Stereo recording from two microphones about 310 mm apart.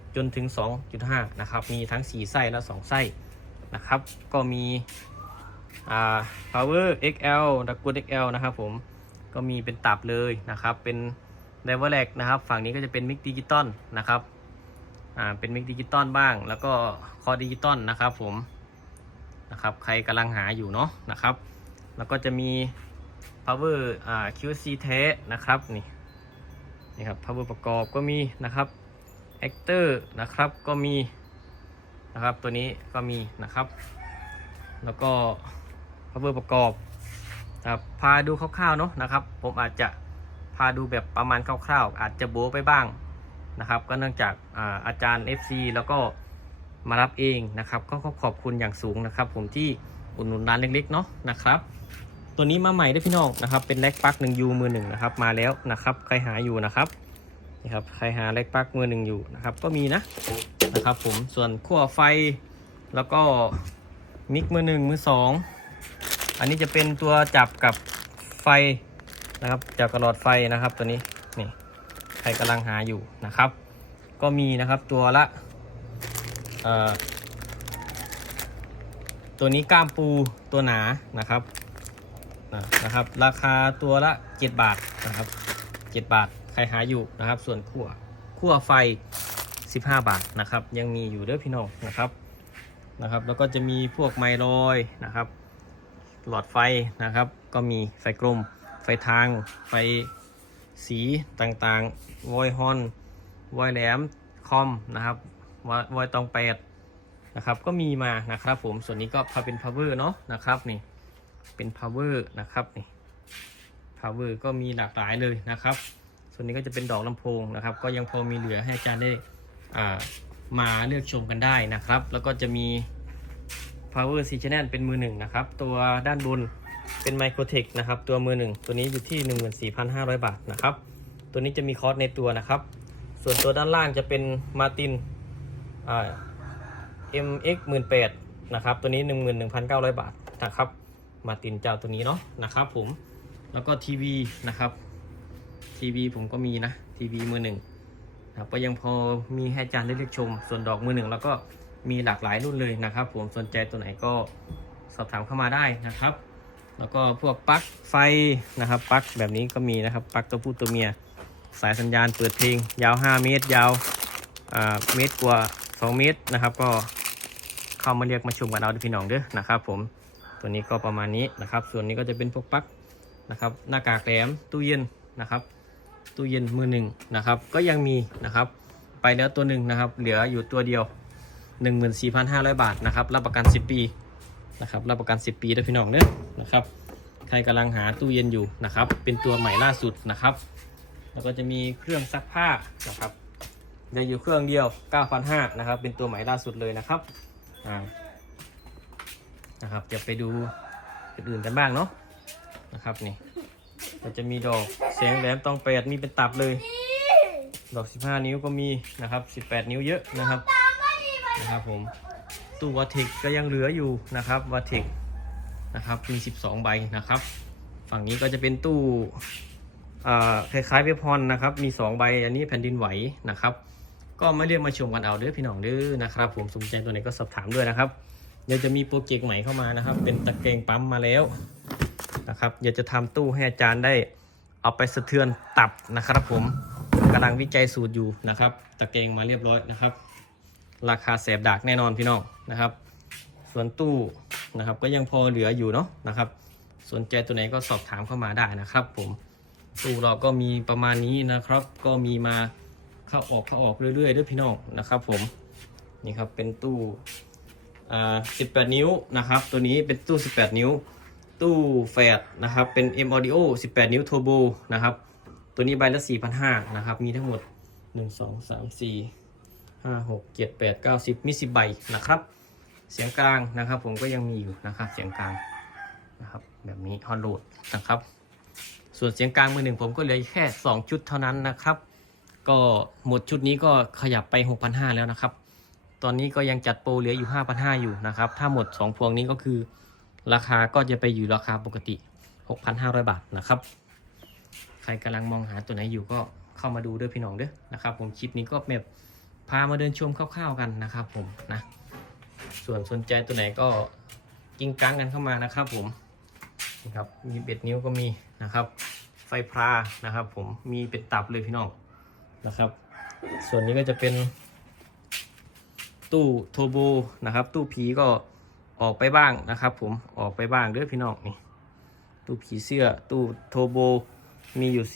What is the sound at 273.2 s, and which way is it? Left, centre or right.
Speech, centre.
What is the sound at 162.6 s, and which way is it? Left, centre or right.
A man's voice, centre.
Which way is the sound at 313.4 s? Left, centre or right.
Centre.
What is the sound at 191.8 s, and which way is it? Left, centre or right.
Speech, centre.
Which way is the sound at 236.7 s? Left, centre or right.
Centre.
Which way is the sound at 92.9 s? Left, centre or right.
Centre.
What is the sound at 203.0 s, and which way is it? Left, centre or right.
Speech, left.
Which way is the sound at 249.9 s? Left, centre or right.
Centre.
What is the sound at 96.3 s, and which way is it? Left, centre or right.
Speech, centre.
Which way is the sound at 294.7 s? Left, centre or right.
Centre.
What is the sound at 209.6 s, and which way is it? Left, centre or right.
Speech, left.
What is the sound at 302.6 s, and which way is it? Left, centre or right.
Speech, centre.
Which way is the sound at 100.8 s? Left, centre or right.
Centre.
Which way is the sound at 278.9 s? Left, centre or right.
Centre.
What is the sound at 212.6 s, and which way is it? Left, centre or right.
Speech, centre.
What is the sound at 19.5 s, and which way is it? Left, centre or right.
Speech, centre.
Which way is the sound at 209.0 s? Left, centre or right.
Centre.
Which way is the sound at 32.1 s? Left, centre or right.
Centre.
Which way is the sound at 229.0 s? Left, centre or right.
Centre.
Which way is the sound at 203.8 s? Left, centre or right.
Centre.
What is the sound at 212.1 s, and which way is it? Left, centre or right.
Dog, centre.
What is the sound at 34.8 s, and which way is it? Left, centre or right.
Speech, centre.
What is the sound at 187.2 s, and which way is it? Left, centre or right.
Speech, centre.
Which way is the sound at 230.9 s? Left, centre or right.
Centre.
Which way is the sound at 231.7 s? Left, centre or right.
Centre.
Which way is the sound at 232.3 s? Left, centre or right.
Centre.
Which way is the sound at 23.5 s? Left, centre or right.
Centre.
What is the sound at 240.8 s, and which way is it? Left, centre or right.
Speech, centre.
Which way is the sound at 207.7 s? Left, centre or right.
Centre.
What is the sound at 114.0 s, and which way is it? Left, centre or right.
Speech, centre.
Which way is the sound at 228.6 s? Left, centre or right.
Left.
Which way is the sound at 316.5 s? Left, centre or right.
Centre.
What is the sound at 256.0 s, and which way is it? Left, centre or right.
Speech, centre.